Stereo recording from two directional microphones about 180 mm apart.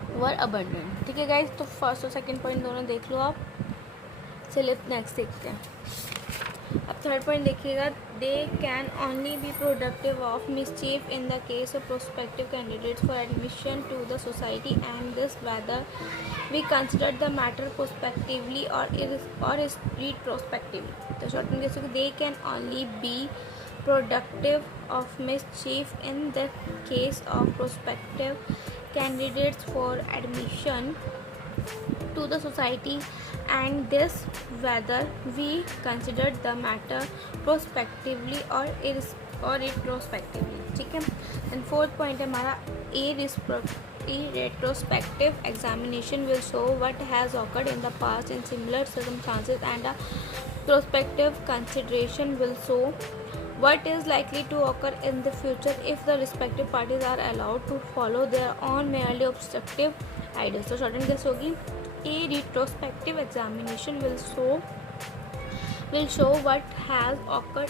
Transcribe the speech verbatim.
वर abundant. ठीक है guys, तो फर्स्ट और सेकंड पॉइंट दोनों देख लो आप। चलिए नेक्स्ट देखते हैं। अब थर्ड पॉइंट देखिएगा, they can only be productive of mischief in the case of prospective candidates for admission to the society and this whether we consider the matter prospectively और और रीड प्रोस्पेक्टिवली। तो short में देख सकते, they can only be productive of mischief in the case of prospective candidates for admission to the society and this whether we considered the matter prospectively or इस or retrospectively। ठीक है, and fourth point है हमारा, a retrospective examination will show what has occurred in the past in similar circumstances and a prospective consideration will show what is likely to occur in the future if the respective parties are allowed to follow their own merely objective ideas। तो short and कैसे होगी, a retrospective examination will show will show what has occurred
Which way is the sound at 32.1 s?
20° left (ahead or behind).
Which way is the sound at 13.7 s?
25° left (ahead or behind).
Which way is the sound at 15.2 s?
30° left (ahead or behind).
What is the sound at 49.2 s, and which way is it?
A woman's voice, 30° left (ahead or behind).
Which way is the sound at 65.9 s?
30° left (ahead or behind).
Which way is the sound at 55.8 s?
30° left (ahead or behind).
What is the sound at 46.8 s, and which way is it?
A woman's voice, 35° left (ahead or behind).